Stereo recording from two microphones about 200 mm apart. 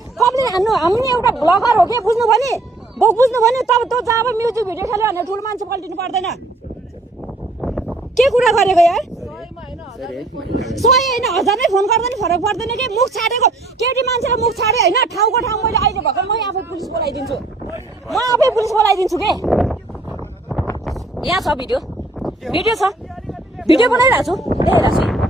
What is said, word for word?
कबले हान्नु हामी एउटा ब्लगर हो के बुझ्नु भने बोक बुझ्नु भने तब त्यो जब म्युजिक भिडियो खेल्यो भने ठुलो मान्छे पल्टिनु पर्दैन के कुरा गरेको यार सय हैन हजार नै फोन गर्दा नि फरक पर्दैन के मुख छाडेको केटी मान्छेले मुख छाडे हैन ठाउँको ठाउँ मैले अहिले भर्खर म आफै पुलिस बोलाइदिन्छु म आफै पुलिस बोलाइदिन्छु के यहाँ छ भिडियो भिडियो छ भिडियो बनाइराछु हेरिराछु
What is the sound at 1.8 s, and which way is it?
Speech, 15° right (ahead or behind).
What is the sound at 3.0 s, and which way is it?
Speech, 15° right (ahead or behind).